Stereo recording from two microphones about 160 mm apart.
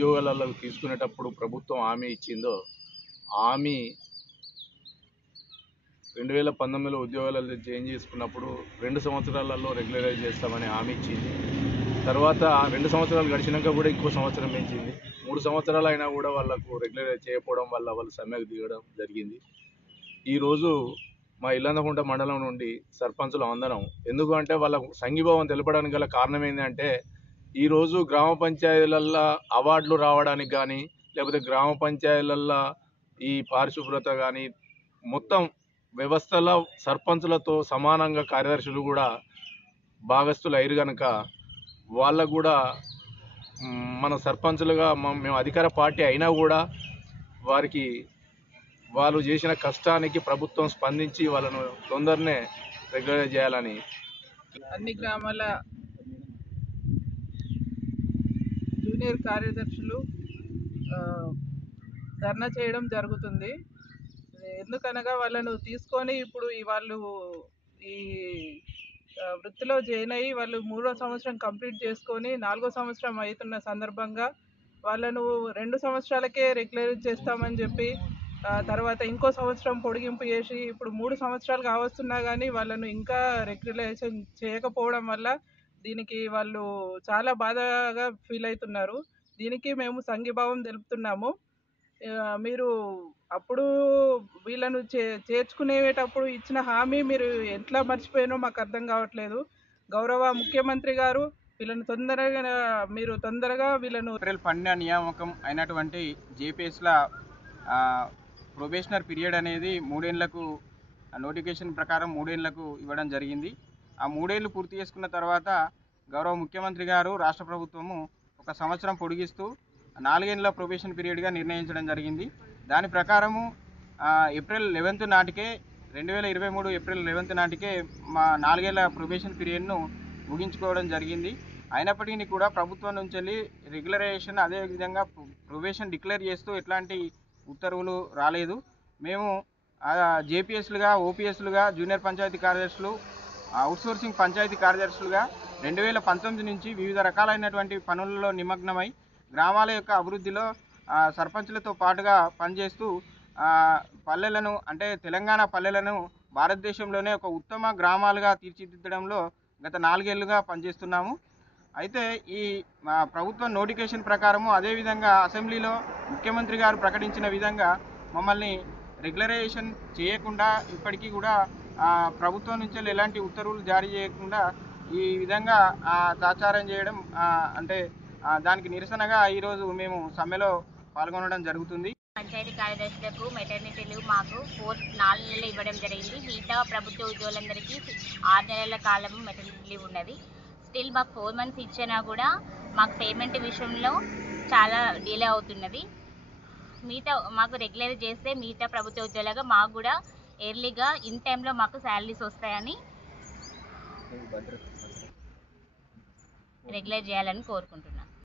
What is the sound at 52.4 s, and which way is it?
Bird, 65° left (ahead or behind).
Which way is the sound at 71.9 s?
20° left (ahead or behind).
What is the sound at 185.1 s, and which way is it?
Speech, 5° right (ahead or behind).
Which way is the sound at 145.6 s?
5° right (ahead or behind).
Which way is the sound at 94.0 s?
5° left (ahead or behind).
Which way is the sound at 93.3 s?
10° left (ahead or behind).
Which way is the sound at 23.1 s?
10° left (ahead or behind).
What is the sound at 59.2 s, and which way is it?
A man's voice, 10° left (ahead or behind).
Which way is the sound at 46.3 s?
10° left (ahead or behind).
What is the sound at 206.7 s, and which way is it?
Speech, 5° right (ahead or behind).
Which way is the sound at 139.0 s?
5° right (ahead or behind).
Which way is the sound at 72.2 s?
5° left (ahead or behind).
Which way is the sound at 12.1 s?
10° left (ahead or behind).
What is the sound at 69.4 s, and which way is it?
A man's voice, 5° left (ahead or behind).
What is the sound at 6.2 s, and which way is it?
A man's voice, 10° left (ahead or behind).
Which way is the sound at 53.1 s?
10° left (ahead or behind).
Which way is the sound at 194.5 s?
5° right (ahead or behind).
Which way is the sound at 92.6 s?
5° left (ahead or behind).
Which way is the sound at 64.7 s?
5° left (ahead or behind).